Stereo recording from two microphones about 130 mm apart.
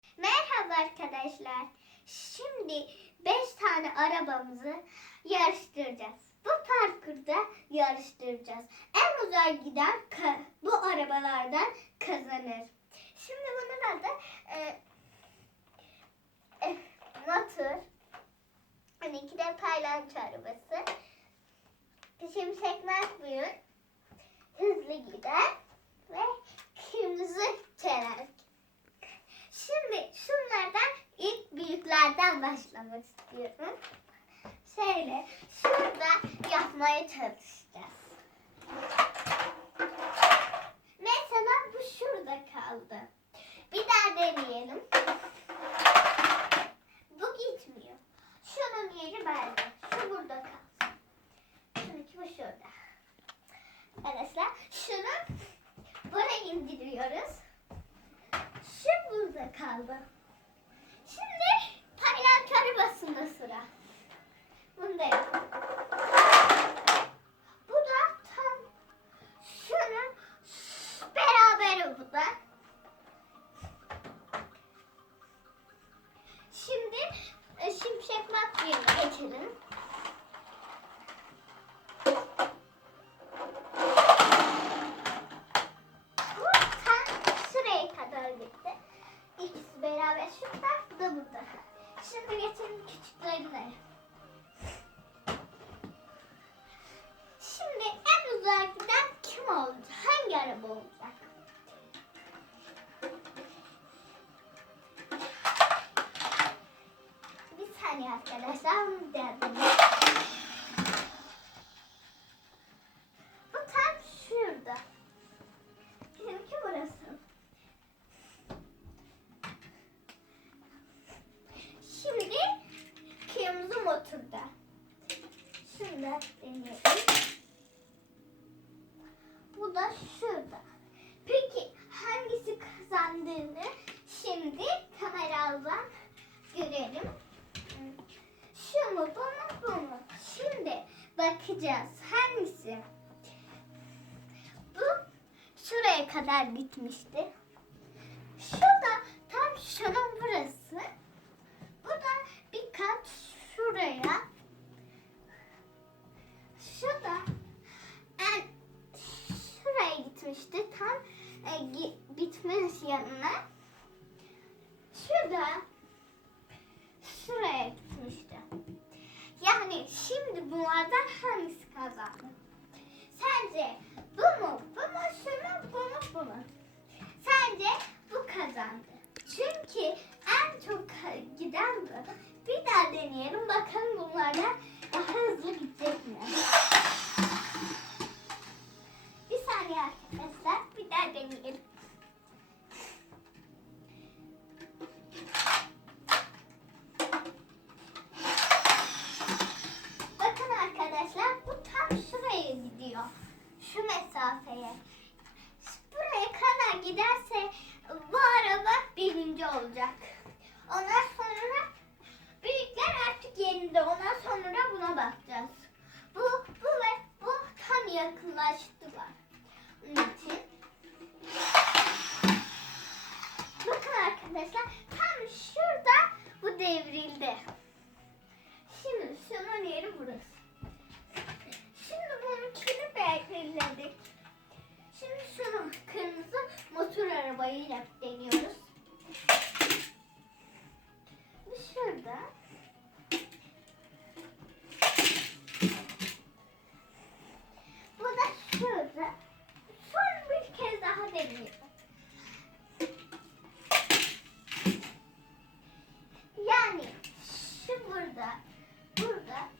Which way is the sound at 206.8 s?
30° left (ahead or behind).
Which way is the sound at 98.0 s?
30° right (ahead or behind).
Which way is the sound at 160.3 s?
25° left (ahead or behind).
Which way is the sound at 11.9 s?
20° right (ahead or behind).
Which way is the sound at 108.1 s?
20° right (ahead or behind).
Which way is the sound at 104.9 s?
20° right (ahead or behind).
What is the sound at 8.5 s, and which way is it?
A child's voice, 40° right (ahead or behind).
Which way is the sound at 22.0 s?
5° left (ahead or behind).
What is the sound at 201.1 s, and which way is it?
Hands, centre (ahead or behind).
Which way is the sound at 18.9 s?
Centre (ahead or behind).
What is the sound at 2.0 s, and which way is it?
A child's voice, centre (ahead or behind).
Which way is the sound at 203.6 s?
15° left (ahead or behind).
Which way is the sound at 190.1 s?
10° left (ahead or behind).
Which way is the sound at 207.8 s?
5° left (ahead or behind).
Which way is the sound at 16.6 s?
15° right (ahead or behind).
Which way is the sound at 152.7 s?
Centre (ahead or behind).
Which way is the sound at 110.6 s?
15° left (ahead or behind).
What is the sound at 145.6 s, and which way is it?
A child's voice, 5° right (ahead or behind).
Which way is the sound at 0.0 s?
Centre (ahead or behind).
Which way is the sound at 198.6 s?
Centre (ahead or behind).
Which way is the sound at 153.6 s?
5° left (ahead or behind).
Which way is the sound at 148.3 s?
Centre (ahead or behind).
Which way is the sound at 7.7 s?
20° right (ahead or behind).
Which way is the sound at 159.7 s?
25° left (ahead or behind).